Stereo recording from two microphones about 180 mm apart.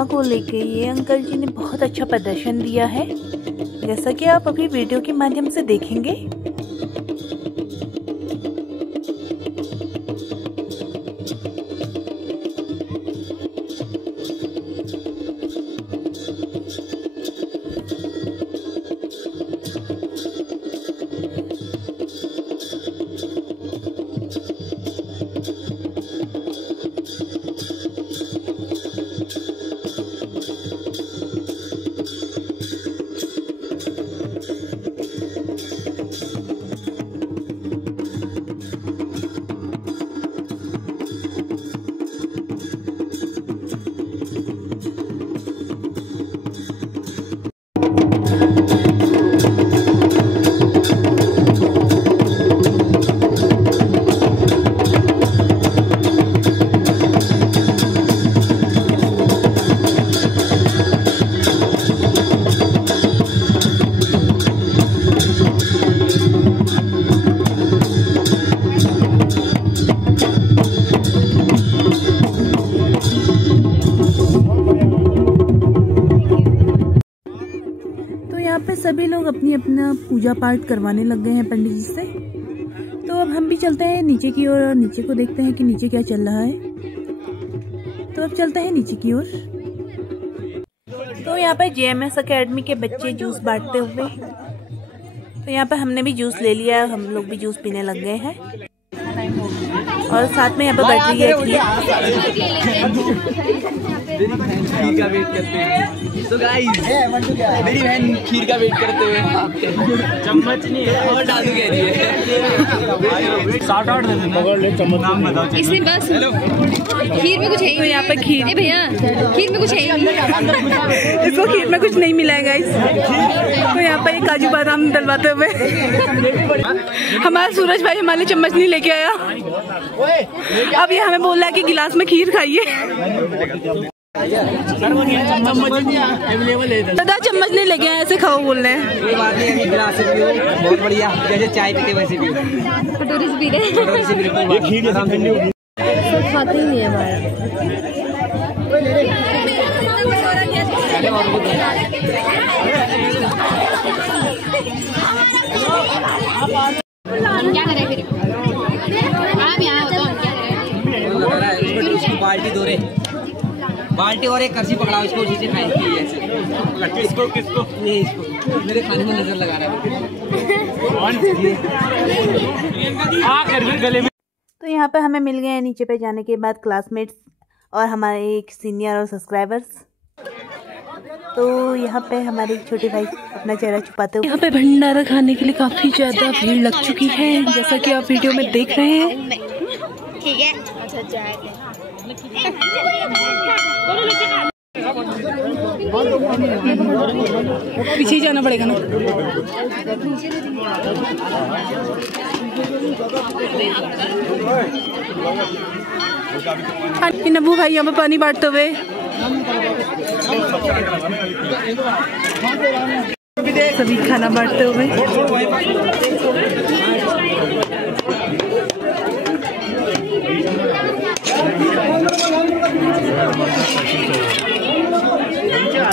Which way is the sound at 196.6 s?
45° right (ahead or behind).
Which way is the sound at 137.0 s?
20° right (ahead or behind).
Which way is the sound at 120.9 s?
15° right (ahead or behind).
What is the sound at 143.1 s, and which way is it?
Speech, 25° left (ahead or behind).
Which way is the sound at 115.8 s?
90° right.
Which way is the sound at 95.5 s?
15° left (ahead or behind).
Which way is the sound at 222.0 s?
65° right (ahead or behind).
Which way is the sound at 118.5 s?
65° right (ahead or behind).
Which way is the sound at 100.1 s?
15° left (ahead or behind).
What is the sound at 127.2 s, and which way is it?
Speech, centre (ahead or behind).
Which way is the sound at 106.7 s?
50° right (ahead or behind).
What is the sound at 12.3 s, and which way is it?
Music, 45° right (ahead or behind).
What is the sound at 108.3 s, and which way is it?
Speech, 30° right (ahead or behind).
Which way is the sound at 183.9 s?
5° left (ahead or behind).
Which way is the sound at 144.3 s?
75° right (ahead or behind).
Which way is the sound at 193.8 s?
30° left (ahead or behind).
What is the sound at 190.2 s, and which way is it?
Speech, 80° right.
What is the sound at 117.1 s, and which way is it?
A woman's voice, 55° right (ahead or behind).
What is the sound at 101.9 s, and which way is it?
Speech, 30° left (ahead or behind).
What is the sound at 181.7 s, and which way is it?
A woman's voice, 5° left (ahead or behind).